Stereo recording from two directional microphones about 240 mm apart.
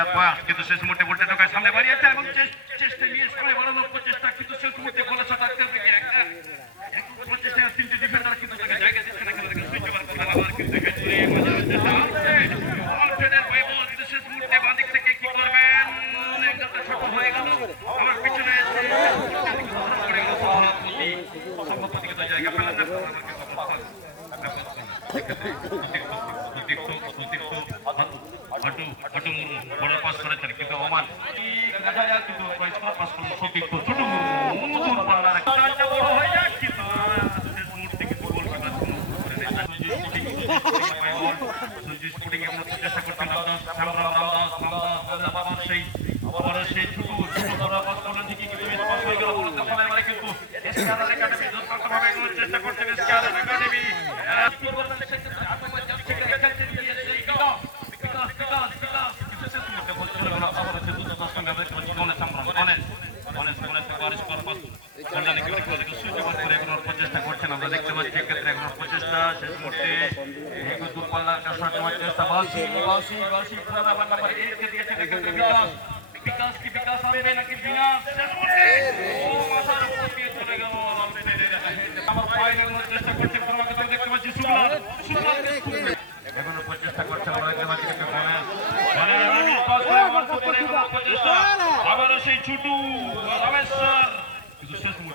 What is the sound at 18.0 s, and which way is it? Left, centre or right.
Vehicle, left.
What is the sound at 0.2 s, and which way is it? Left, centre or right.
Speech, centre.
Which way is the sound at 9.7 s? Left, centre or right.
Left.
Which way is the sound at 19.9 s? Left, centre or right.
Left.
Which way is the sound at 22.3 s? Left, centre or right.
Left.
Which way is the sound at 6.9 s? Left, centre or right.
Centre.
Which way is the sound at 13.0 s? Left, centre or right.
Left.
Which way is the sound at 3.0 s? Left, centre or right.
Centre.